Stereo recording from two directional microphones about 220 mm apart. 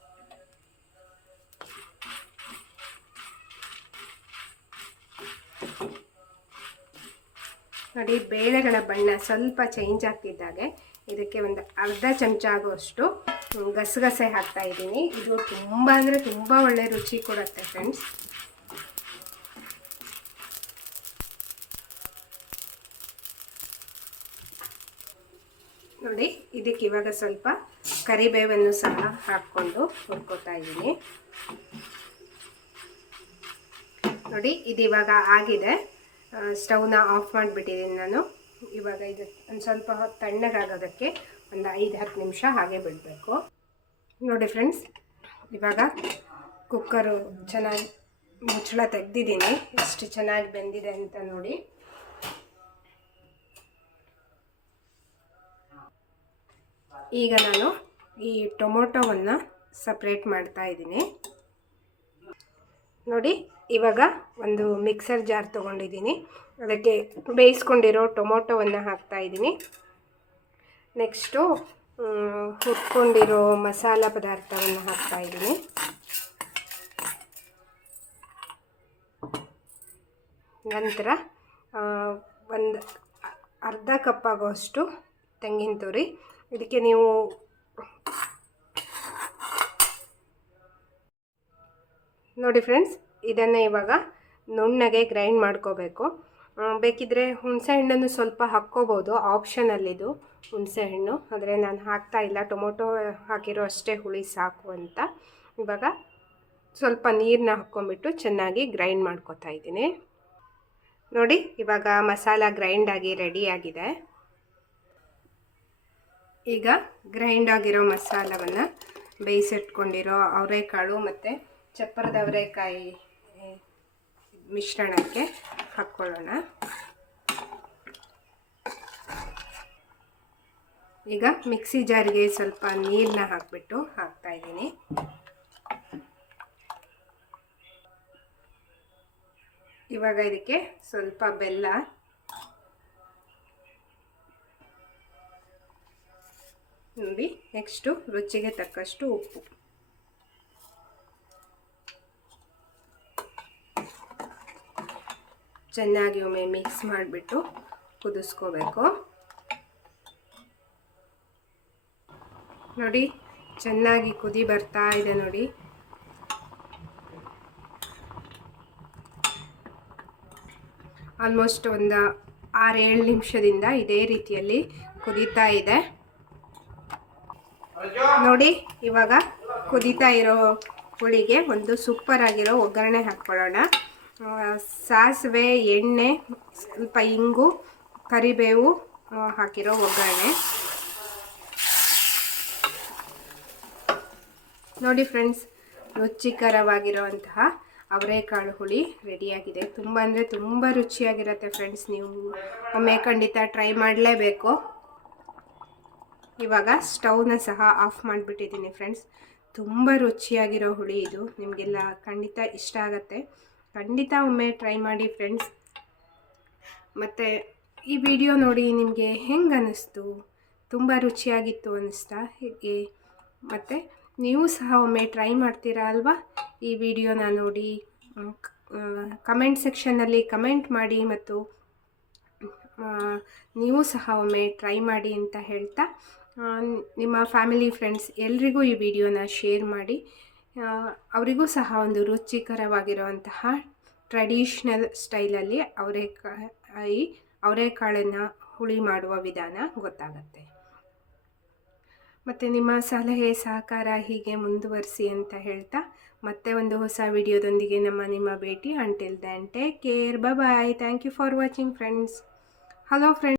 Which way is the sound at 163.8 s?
50° left (ahead or behind).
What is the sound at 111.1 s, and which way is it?
A woman's voice, centre (ahead or behind).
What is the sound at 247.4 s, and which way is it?
A woman's voice, 55° left (ahead or behind).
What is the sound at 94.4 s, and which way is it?
Speech, 5° left (ahead or behind).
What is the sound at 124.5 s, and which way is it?
A woman's voice, 55° left (ahead or behind).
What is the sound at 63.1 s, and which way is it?
A woman's voice, 5° left (ahead or behind).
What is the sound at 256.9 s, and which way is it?
A woman's voice, 55° left (ahead or behind).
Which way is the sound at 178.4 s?
55° left (ahead or behind).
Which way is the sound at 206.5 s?
55° left (ahead or behind).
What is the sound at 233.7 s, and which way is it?
Speech, 50° left (ahead or behind).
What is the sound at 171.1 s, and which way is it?
A woman's voice, 55° left (ahead or behind).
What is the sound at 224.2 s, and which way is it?
Speech, 50° left (ahead or behind).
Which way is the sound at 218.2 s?
50° left (ahead or behind).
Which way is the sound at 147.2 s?
50° left (ahead or behind).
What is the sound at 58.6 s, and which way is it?
Speech, 55° left (ahead or behind).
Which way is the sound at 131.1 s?
55° left (ahead or behind).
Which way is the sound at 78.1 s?
15° right (ahead or behind).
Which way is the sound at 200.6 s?
55° left (ahead or behind).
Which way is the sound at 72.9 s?
20° left (ahead or behind).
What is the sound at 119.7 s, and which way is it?
A woman's voice, 50° left (ahead or behind).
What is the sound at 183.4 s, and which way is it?
A woman's voice, 50° left (ahead or behind).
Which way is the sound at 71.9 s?
10° right (ahead or behind).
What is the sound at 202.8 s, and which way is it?
A woman's voice, 55° left (ahead or behind).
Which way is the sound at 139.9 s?
50° left (ahead or behind).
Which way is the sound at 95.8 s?
Centre (ahead or behind).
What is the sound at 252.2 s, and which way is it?
A woman's voice, 55° left (ahead or behind).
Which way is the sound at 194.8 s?
55° left (ahead or behind).